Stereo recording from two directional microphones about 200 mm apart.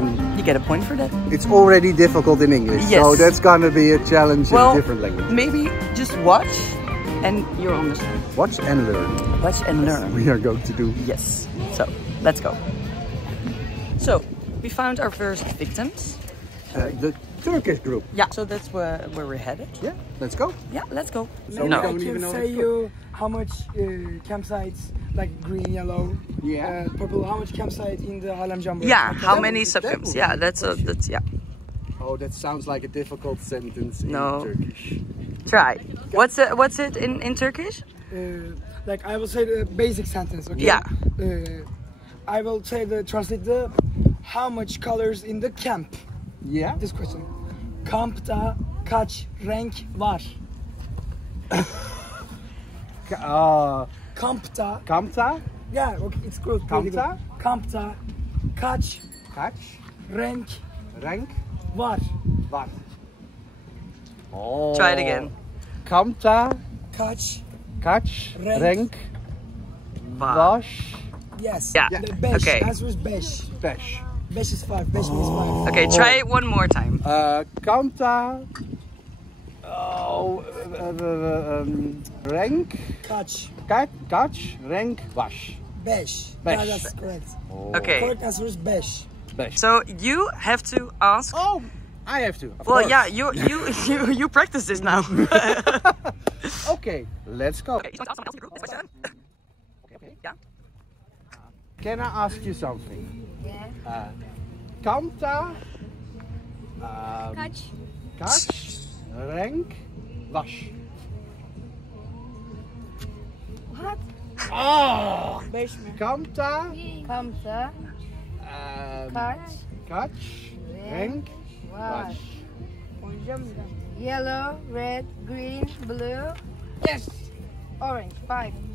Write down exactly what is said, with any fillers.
You get a point for that. It's already difficult in English, yes. So that's gonna be a challenge well, in a different language. Maybe just watch and you'll understand. Watch and learn. Watch and learn. Yes, we are going to do. Yes. So let's go. So we found our first victims. Uh, the Turkish group. Yeah. So that's where where we're headed. Yeah. Let's go. Yeah. Let's go. So no. I can say you how much uh, campsites like green, yellow, yeah, uh, purple. How much campsite in the Harlem Jumbo? Yeah. How many subcamps? Yeah. That's a that's yeah. Oh, that sounds like a difficult sentence in no. Turkish. Try. What's it? What's it in in Turkish? Uh, like I will say the basic sentence. Okay. Yeah. Uh, I will say the translate the how much colors in the camp. Yeah. This question. Kampta kaç renk var? uh, Kampta. Kampta? Yeah, okay, it's close. Kampta? Kampta kaç kaç renk renk var? Var. Oh. Try it again. Kampta kaç kaç renk, renk var? Yes. Yeah. Beş. Okay. Answer is beş. Beş. Beş is five. Beş means five. Okay, try it one more time. Uh, Kampta. Oh, uh, uh, um, renk. Kaç. Kaç. Kaç. Renk var. Beş. Beş. Yeah, that's correct. Oh. Okay. Correct answer is beş. Beş. So you have to ask. Oh, I have to. Of well, course. yeah, you you you you practice this now. Okay, let's go. Okay, okay. Okay. Yeah. Can I ask you something? Yeah. Uh, Kampta. Um, kaç. Kaç. Renk var. What? Oh. Beş mi? Kampta. Kampta. Um, kaç. Kaç. Renk var. Yellow, red, green, blue. Yes. Orange. Five.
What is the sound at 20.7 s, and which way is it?
Speech, 5° left (ahead or behind).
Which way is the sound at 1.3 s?
15° right (ahead or behind).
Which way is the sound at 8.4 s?
15° right (ahead or behind).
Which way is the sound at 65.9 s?
5° left (ahead or behind).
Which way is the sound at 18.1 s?
5° left (ahead or behind).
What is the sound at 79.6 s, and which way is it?
Speech, 10° left (ahead or behind).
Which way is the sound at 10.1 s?
10° right (ahead or behind).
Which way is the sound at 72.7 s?
20° right (ahead or behind).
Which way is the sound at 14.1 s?
Centre (ahead or behind).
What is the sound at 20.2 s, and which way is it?
Speech, 15° right (ahead or behind).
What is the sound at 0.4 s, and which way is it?
Speech, 5° left (ahead or behind).